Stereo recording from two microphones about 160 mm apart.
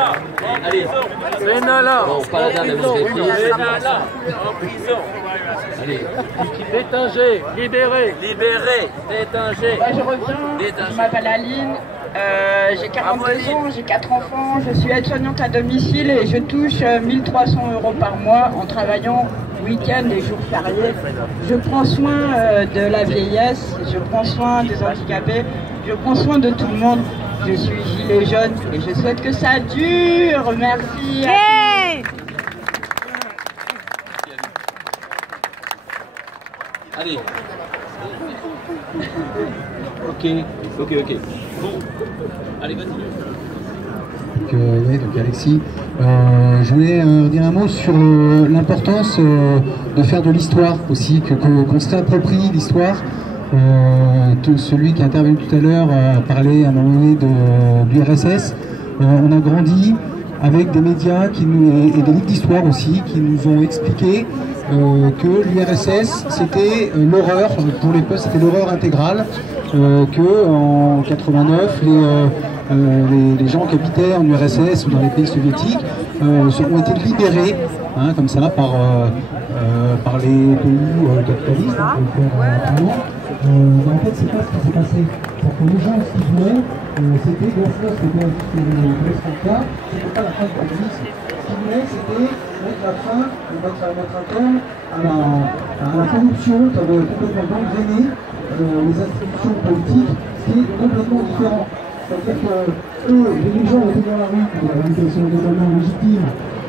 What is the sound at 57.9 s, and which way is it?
Speech, 5° right (ahead or behind).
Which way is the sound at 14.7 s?
10° left (ahead or behind).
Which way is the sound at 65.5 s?
5° right (ahead or behind).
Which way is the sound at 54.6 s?
Centre (ahead or behind).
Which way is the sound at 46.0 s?
5° right (ahead or behind).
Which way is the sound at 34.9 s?
40° right (ahead or behind).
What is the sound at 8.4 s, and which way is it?
Speech, 20° right (ahead or behind).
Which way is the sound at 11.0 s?
5° left (ahead or behind).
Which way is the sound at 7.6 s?
50° left (ahead or behind).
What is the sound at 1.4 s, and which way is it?
Speech, 25° left (ahead or behind).